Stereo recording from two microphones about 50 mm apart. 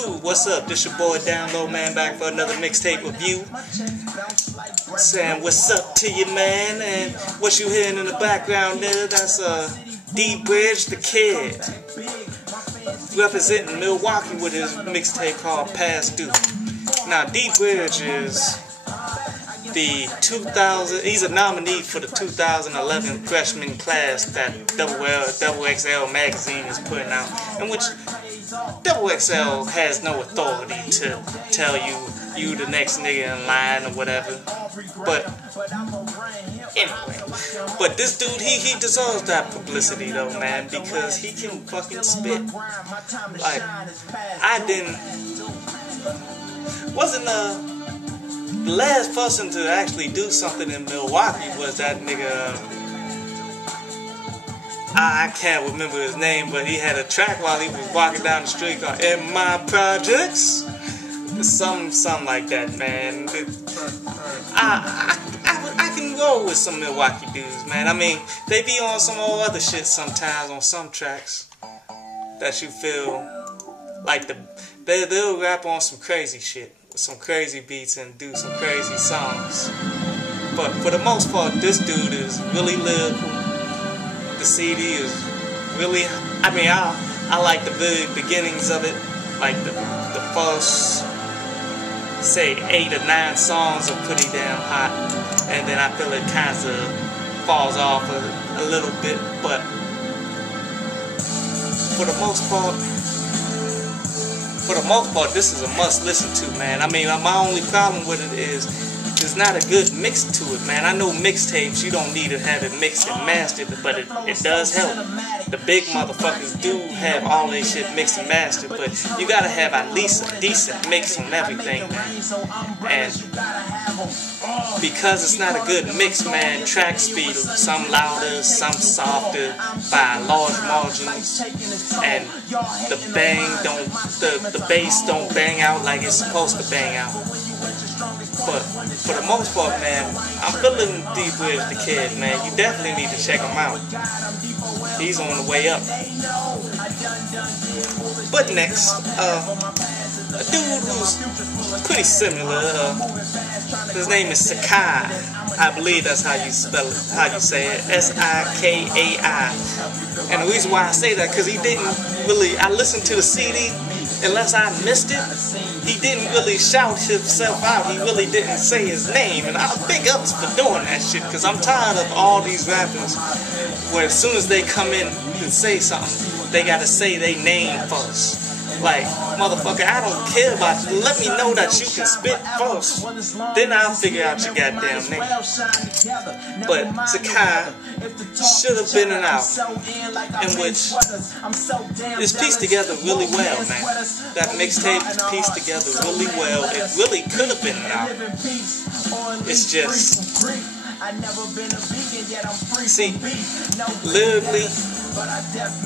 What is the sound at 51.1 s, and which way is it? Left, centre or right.
Music, centre.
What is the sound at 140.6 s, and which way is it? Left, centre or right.
Speech, centre.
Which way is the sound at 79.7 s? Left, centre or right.
Left.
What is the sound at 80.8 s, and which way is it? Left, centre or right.
Speech, centre.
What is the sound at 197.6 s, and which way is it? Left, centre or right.
Speech, centre.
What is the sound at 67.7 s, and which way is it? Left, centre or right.
Speech, centre.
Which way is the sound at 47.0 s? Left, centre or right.
Centre.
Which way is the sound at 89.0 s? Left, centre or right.
Left.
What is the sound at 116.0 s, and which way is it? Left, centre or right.
A man's voice, centre.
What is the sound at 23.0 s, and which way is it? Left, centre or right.
Speech, centre.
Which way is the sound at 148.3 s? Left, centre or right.
Centre.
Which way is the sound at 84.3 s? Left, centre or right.
Centre.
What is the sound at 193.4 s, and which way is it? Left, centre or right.
Speech, centre.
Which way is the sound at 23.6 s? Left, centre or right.
Centre.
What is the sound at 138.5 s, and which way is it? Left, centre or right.
Speech, centre.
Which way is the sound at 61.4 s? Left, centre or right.
Centre.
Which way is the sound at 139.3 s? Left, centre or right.
Centre.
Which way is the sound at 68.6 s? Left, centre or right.
Centre.